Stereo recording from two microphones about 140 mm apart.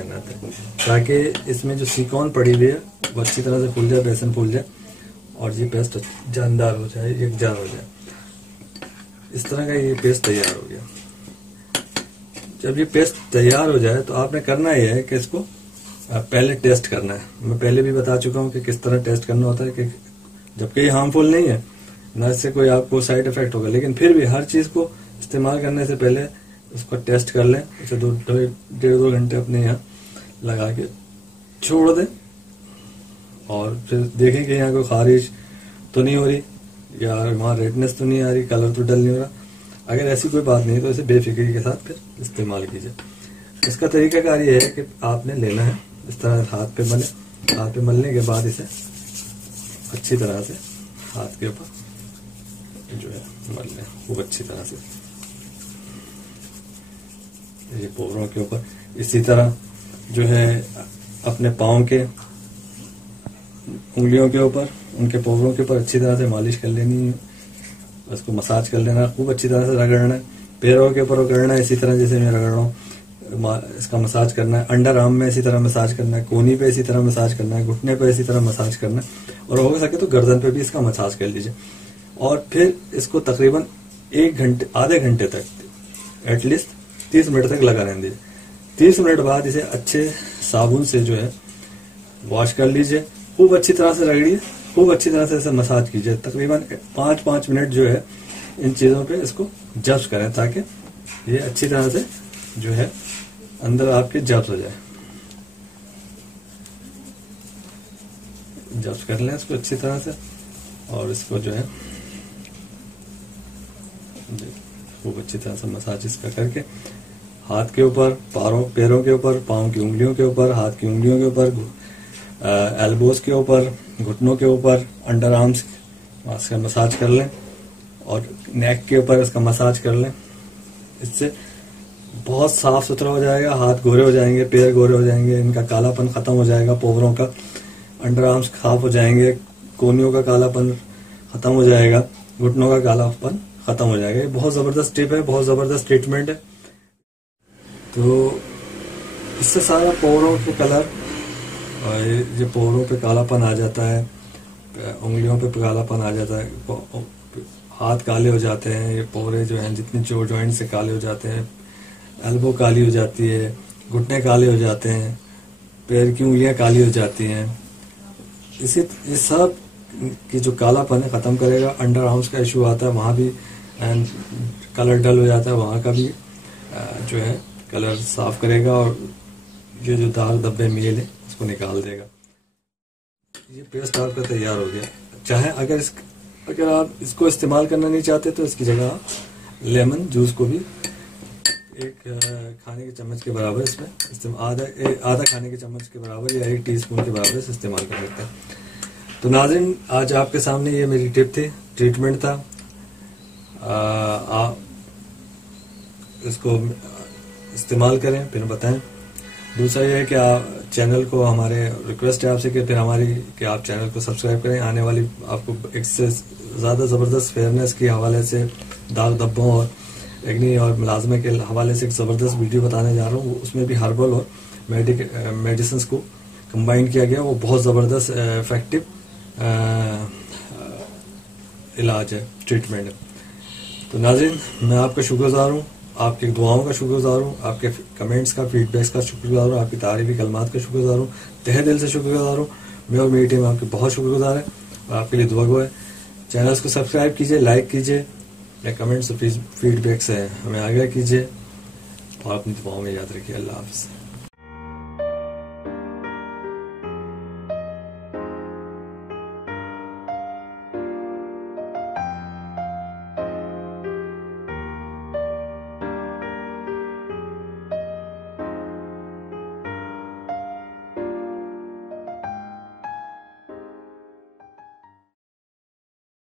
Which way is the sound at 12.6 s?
20° left (ahead or behind).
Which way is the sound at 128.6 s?
25° left (ahead or behind).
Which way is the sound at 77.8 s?
20° left (ahead or behind).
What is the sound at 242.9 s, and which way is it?
Speech, 20° left (ahead or behind).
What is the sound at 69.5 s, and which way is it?
Speech, 20° left (ahead or behind).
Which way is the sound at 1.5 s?
20° left (ahead or behind).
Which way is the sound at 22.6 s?
15° left (ahead or behind).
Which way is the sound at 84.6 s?
25° left (ahead or behind).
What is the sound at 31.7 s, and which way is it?
Speech, 20° left (ahead or behind).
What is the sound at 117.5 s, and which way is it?
Speech, 25° left (ahead or behind).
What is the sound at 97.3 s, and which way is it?
Speech, 25° left (ahead or behind).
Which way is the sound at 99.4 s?
30° left (ahead or behind).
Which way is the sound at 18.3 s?
20° left (ahead or behind).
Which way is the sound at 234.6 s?
25° left (ahead or behind).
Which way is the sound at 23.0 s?
20° left (ahead or behind).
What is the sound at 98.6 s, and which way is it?
Speech, 15° left (ahead or behind).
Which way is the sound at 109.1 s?
20° left (ahead or behind).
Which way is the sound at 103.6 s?
20° left (ahead or behind).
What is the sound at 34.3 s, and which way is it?
Speech, 25° left (ahead or behind).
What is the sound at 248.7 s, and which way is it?
Speech, 20° left (ahead or behind).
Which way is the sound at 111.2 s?
25° left (ahead or behind).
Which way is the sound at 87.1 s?
20° left (ahead or behind).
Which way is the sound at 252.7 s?
20° left (ahead or behind).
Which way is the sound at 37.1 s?
25° left (ahead or behind).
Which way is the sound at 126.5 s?
20° left (ahead or behind).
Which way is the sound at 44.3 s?
15° left (ahead or behind).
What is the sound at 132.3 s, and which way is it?
Speech, 20° left (ahead or behind).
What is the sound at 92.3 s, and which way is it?
Speech, 20° left (ahead or behind).